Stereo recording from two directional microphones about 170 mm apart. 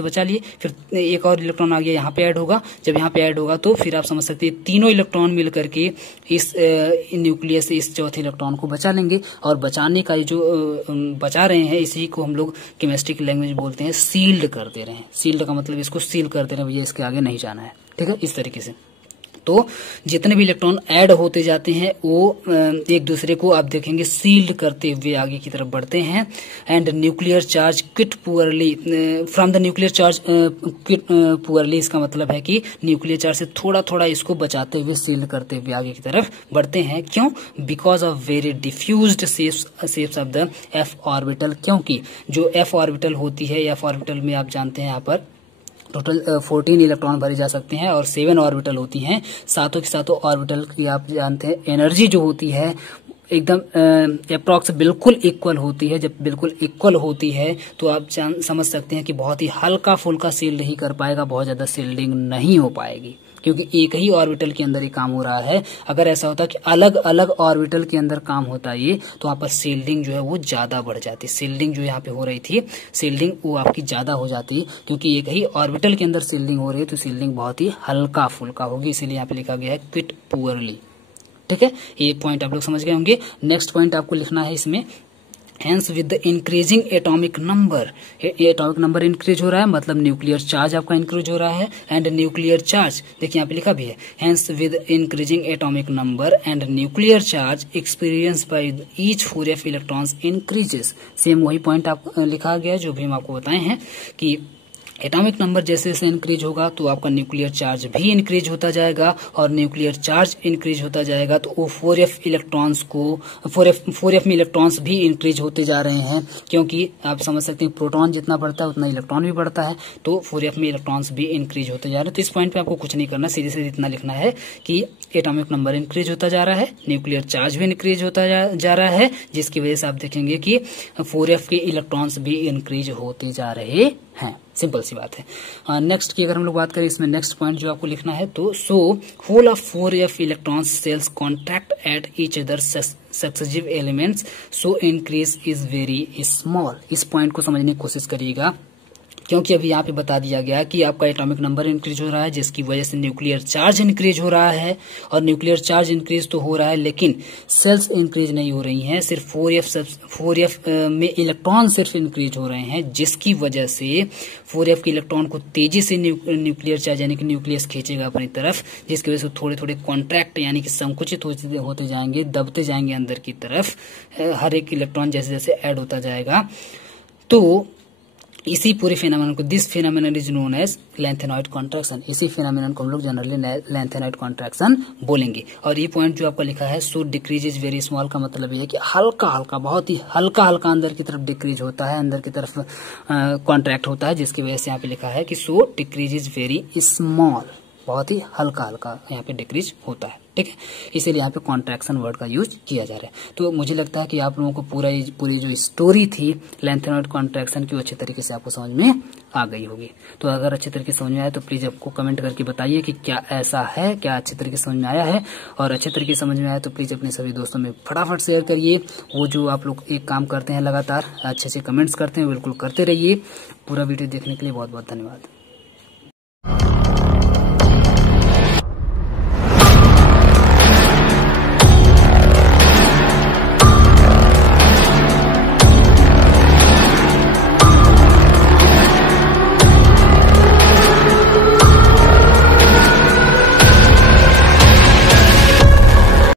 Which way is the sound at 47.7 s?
40° right (ahead or behind).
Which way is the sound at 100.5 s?
20° right (ahead or behind).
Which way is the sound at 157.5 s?
25° right (ahead or behind).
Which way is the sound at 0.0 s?
45° right (ahead or behind).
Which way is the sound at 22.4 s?
50° right (ahead or behind).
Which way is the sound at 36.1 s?
45° right (ahead or behind).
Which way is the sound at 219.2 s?
15° right (ahead or behind).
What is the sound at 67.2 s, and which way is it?
Speech, 25° right (ahead or behind).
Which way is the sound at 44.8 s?
40° right (ahead or behind).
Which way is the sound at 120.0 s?
45° right (ahead or behind).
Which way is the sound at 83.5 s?
25° right (ahead or behind).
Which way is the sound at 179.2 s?
45° right (ahead or behind).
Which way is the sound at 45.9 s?
25° right (ahead or behind).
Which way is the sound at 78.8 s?
35° right (ahead or behind).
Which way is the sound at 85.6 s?
45° right (ahead or behind).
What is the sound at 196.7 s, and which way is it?
Speech, 20° right (ahead or behind).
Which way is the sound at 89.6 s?
Centre (ahead or behind).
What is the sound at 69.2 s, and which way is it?
Speech, 40° right (ahead or behind).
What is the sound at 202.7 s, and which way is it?
Speech, 30° right (ahead or behind).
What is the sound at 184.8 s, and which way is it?
Speech, 40° right (ahead or behind).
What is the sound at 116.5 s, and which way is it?
Speech, 40° right (ahead or behind).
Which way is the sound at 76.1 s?
25° right (ahead or behind).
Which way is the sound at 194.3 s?
30° right (ahead or behind).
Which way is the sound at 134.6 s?
35° right (ahead or behind).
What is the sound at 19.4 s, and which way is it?
Speech, 50° right (ahead or behind).